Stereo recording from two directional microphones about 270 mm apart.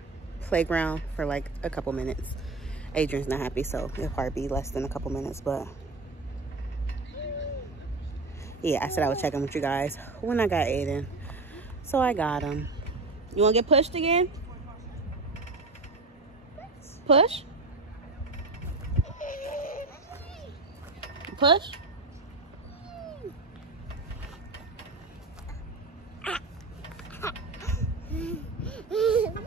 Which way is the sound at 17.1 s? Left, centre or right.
Right.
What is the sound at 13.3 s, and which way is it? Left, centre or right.
Speech, right.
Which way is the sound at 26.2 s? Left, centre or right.
Centre.